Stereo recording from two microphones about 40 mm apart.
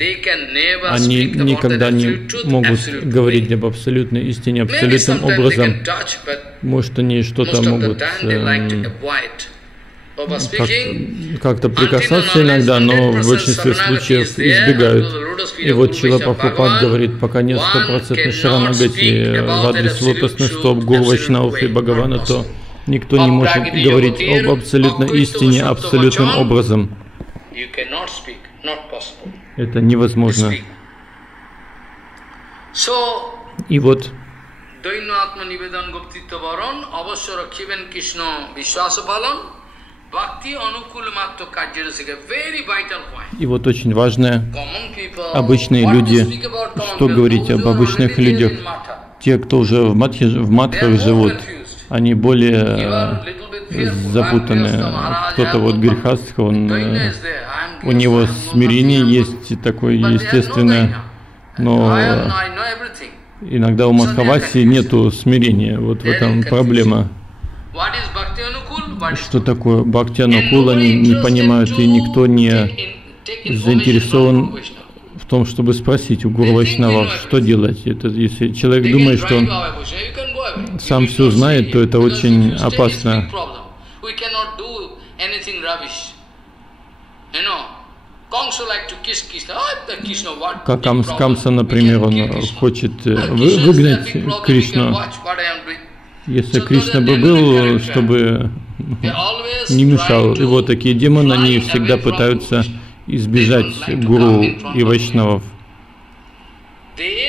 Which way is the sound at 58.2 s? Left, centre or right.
Left.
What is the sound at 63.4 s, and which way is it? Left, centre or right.
A man's voice, left.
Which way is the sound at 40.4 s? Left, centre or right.
Right.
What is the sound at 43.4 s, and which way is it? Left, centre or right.
A man's voice, left.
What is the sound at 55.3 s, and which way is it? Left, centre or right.
A man's voice, centre.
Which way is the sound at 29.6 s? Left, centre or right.
Left.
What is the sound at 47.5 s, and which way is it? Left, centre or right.
A man's voice, centre.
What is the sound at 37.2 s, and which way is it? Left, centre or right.
A man's voice, centre.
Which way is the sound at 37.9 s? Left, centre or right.
Right.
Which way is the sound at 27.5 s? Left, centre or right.
Centre.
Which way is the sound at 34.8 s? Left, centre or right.
Centre.